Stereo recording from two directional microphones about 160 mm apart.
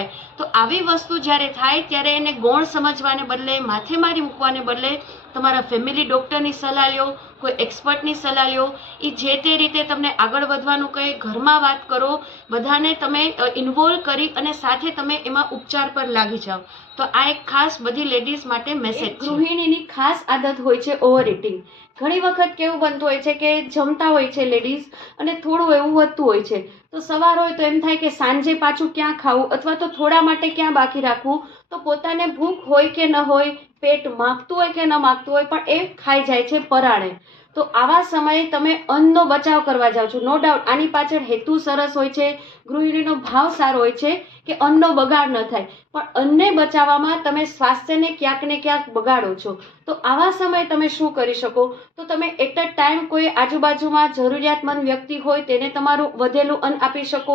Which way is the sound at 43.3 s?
20° right (ahead or behind).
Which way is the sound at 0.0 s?
15° right (ahead or behind).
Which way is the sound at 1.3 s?
10° right (ahead or behind).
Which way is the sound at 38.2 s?
20° right (ahead or behind).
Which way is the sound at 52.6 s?
20° right (ahead or behind).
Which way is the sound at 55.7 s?
20° right (ahead or behind).